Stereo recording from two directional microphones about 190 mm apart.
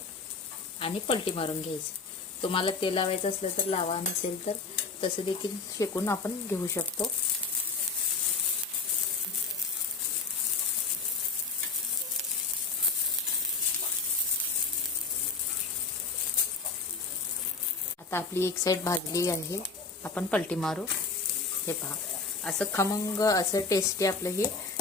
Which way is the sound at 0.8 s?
30° left (ahead or behind).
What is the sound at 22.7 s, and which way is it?
Speech, 15° left (ahead or behind).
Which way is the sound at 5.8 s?
15° left (ahead or behind).